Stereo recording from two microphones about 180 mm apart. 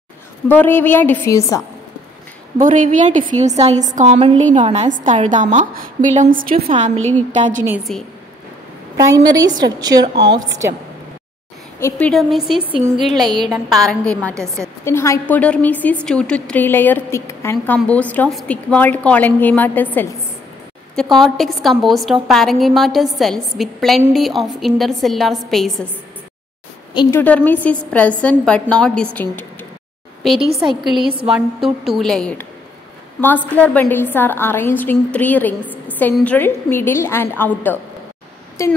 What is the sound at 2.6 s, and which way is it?
A woman's voice, 50° right (ahead or behind).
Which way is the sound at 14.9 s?
15° left (ahead or behind).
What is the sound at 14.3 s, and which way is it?
A woman's voice, 15° right (ahead or behind).